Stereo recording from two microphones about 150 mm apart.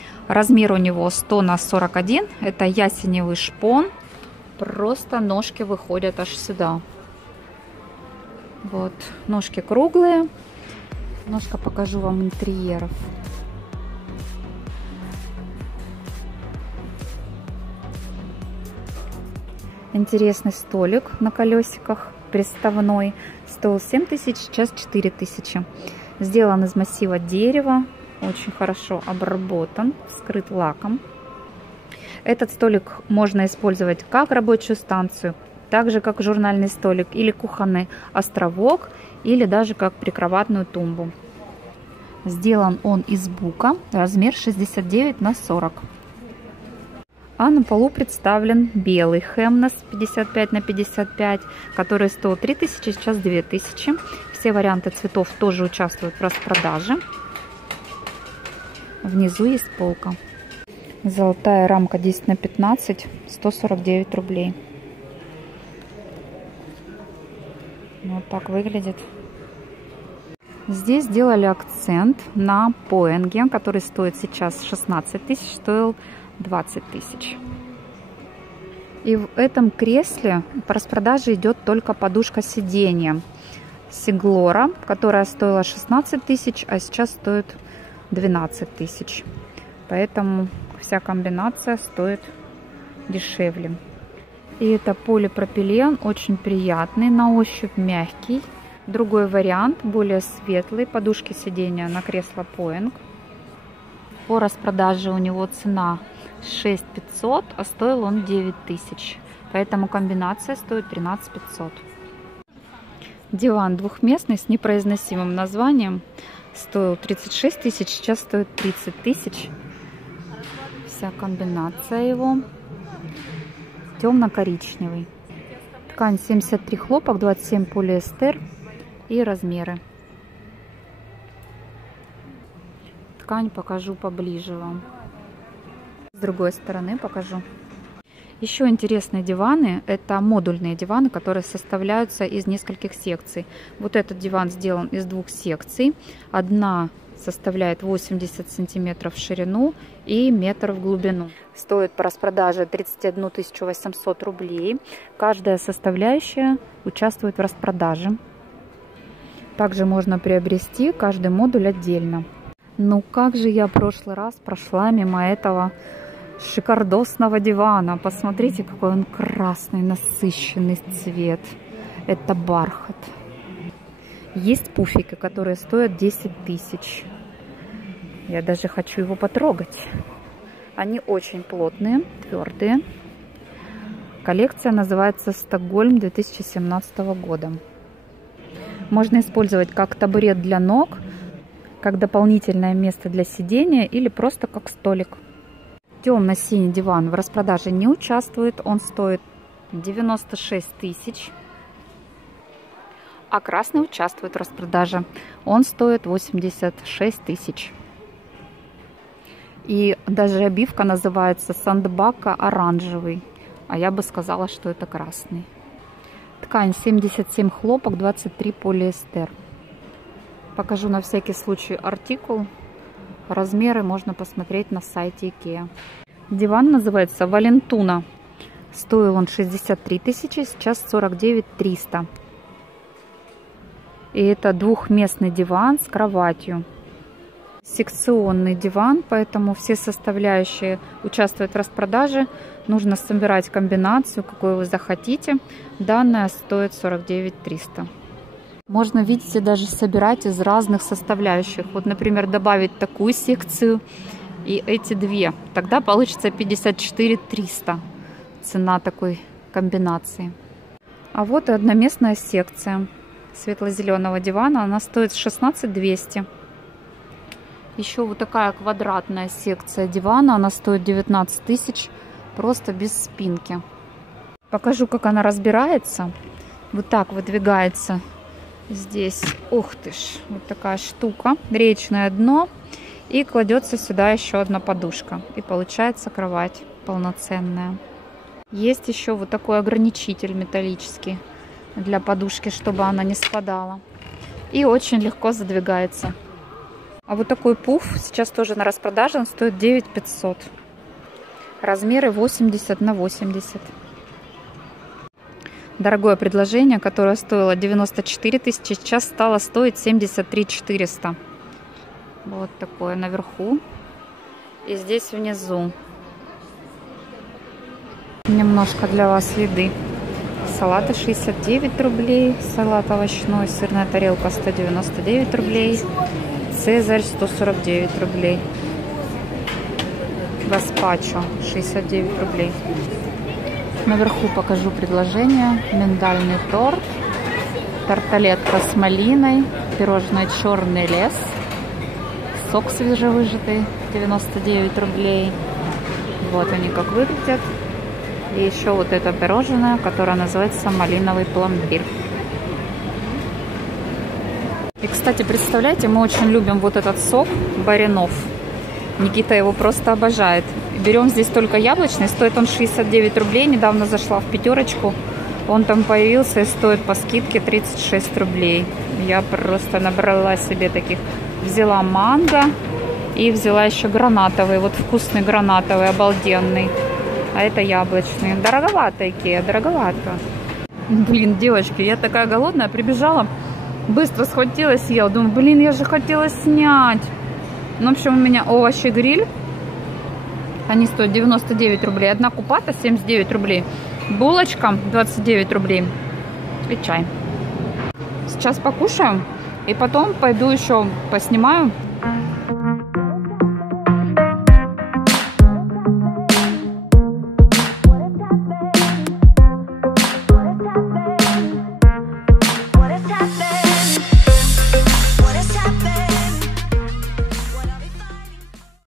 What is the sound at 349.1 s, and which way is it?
Speech, 20° right (ahead or behind).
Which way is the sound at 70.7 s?
20° right (ahead or behind).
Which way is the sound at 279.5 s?
Centre (ahead or behind).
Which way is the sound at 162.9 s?
30° right (ahead or behind).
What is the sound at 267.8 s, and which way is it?
A woman's voice, 5° right (ahead or behind).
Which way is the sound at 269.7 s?
30° right (ahead or behind).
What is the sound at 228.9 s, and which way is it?
A woman's voice, 25° right (ahead or behind).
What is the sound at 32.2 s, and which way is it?
A woman's voice, centre (ahead or behind).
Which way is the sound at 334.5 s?
30° right (ahead or behind).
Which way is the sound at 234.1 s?
10° right (ahead or behind).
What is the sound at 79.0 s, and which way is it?
A woman's voice, 20° right (ahead or behind).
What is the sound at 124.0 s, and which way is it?
A woman's voice, 20° right (ahead or behind).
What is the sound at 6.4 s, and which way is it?
Speech, 20° right (ahead or behind).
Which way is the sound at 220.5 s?
20° right (ahead or behind).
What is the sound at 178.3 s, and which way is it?
Speech, 15° right (ahead or behind).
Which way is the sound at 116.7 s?
5° right (ahead or behind).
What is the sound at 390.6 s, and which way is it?
Speech, 25° right (ahead or behind).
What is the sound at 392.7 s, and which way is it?
Speech, 10° right (ahead or behind).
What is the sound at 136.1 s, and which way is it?
A woman's voice, 20° right (ahead or behind).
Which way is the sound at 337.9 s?
20° right (ahead or behind).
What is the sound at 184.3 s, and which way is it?
Speech, 10° right (ahead or behind).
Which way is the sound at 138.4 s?
10° right (ahead or behind).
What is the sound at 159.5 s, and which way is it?
A woman's voice, 20° right (ahead or behind).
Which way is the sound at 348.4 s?
20° right (ahead or behind).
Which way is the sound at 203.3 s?
5° right (ahead or behind).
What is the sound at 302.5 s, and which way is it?
Speech, 25° right (ahead or behind).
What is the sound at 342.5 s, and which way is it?
Speech, 30° right (ahead or behind).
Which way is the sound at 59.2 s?
30° right (ahead or behind).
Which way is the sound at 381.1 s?
25° right (ahead or behind).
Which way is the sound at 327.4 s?
Centre (ahead or behind).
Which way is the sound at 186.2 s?
15° right (ahead or behind).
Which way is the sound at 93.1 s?
10° right (ahead or behind).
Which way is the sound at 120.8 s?
5° right (ahead or behind).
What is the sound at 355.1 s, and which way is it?
Speech, 30° right (ahead or behind).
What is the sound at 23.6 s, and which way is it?
A woman's voice, 20° right (ahead or behind).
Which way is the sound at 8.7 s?
10° right (ahead or behind).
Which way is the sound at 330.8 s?
15° right (ahead or behind).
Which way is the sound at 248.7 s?
30° right (ahead or behind).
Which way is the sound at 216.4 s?
25° right (ahead or behind).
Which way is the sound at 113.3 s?
5° right (ahead or behind).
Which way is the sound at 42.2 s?
20° right (ahead or behind).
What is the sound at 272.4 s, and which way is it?
A woman's voice, 20° right (ahead or behind).